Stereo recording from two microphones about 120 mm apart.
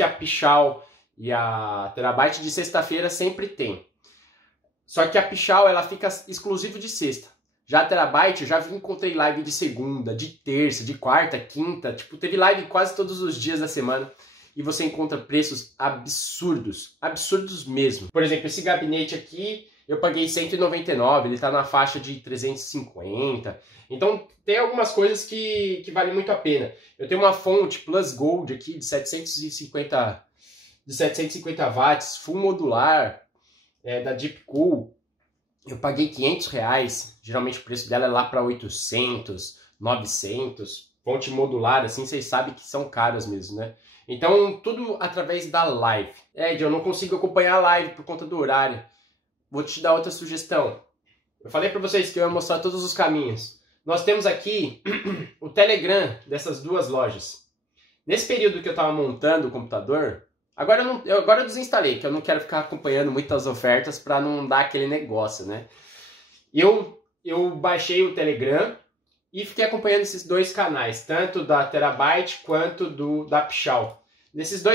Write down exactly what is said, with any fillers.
A Pichau e a Terabyte de sexta-feira sempre tem. Só que a Pichau ela fica exclusivo de sexta. Já a Terabyte eu já encontrei live de segunda, de terça, de quarta, quinta. Tipo, teve live quase todos os dias da semana. E você encontra preços absurdos. Absurdos mesmo. Por exemplo, esse gabinete aqui eu paguei cento e noventa e nove reais. Ele está na faixa de trezentos e cinquenta. Então tem algumas coisas que, que valem muito a pena. Eu tenho uma fonte Plus Gold aqui de setecentos e cinquenta, de setecentos e cinquenta watts, full modular, é, da Deepcool. Eu paguei quinhentos reais. Geralmente o preço dela é lá para oitocentos, novecentos. Fonte modular, assim, vocês sabem que são caras mesmo, né? Então tudo através da live. Ed, eu não consigo acompanhar a live por conta do horário. Vou te dar outra sugestão. Eu falei para vocês que eu ia mostrar todos os caminhos. Nós temos aqui o Telegram dessas duas lojas. Nesse período que eu estava montando o computador, agora eu, não, eu, agora eu desinstalei, que eu não quero ficar acompanhando muitas ofertas para não dar aquele negócio, né? Eu, eu baixei o Telegram e fiquei acompanhando esses dois canais, tanto da Terabyte quanto do, da Pichau. Nesses dois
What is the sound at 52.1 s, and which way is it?
Speech, 25° left (ahead or behind).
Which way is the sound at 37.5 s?
30° left (ahead or behind).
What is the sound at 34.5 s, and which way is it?
Speech, 20° left (ahead or behind).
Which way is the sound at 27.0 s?
30° left (ahead or behind).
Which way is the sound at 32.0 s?
30° left (ahead or behind).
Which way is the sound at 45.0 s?
30° left (ahead or behind).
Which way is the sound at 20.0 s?
35° left (ahead or behind).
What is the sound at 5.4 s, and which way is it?
Speech, 25° left (ahead or behind).